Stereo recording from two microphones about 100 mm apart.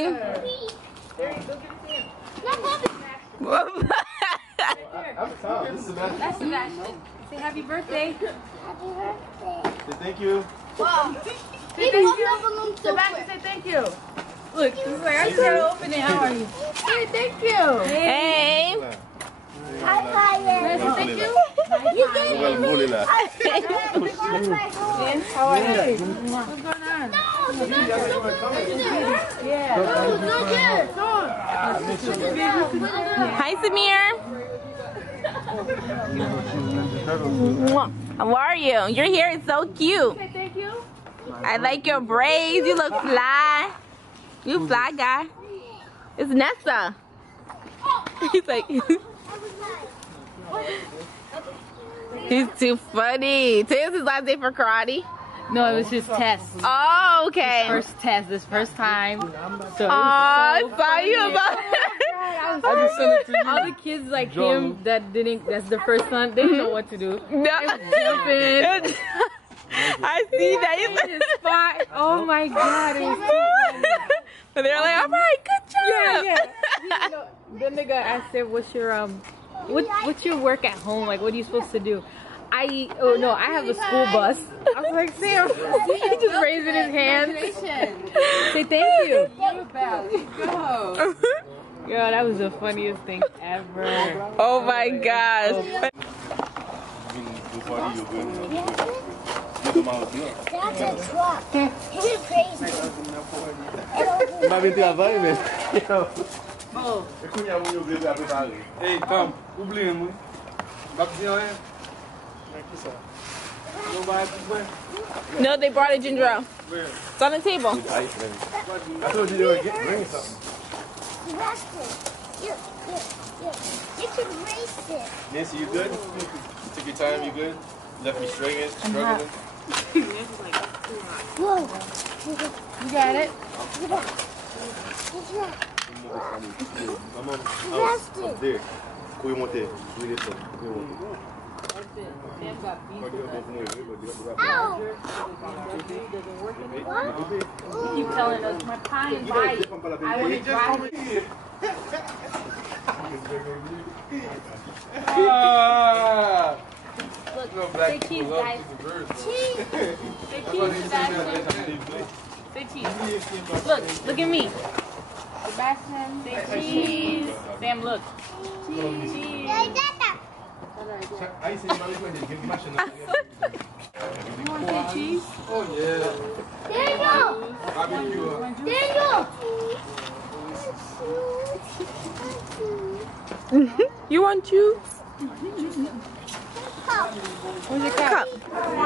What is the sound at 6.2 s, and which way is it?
Speech, 5° left (ahead or behind).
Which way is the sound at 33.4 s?
Centre (ahead or behind).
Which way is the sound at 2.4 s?
5° left (ahead or behind).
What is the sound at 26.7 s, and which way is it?
Speech, 15° left (ahead or behind).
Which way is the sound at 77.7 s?
20° left (ahead or behind).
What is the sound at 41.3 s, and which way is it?
A woman's voice, centre (ahead or behind).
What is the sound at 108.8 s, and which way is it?
Speech, 15° left (ahead or behind).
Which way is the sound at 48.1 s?
Centre (ahead or behind).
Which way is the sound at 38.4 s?
Centre (ahead or behind).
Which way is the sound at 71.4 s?
20° left (ahead or behind).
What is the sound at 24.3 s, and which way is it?
Speech, 20° right (ahead or behind).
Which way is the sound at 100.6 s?
Centre (ahead or behind).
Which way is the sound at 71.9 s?
20° left (ahead or behind).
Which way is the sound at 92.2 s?
20° left (ahead or behind).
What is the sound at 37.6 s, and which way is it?
Speech, 15° left (ahead or behind).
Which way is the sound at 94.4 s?
Centre (ahead or behind).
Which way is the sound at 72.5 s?
Centre (ahead or behind).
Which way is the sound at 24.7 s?
Centre (ahead or behind).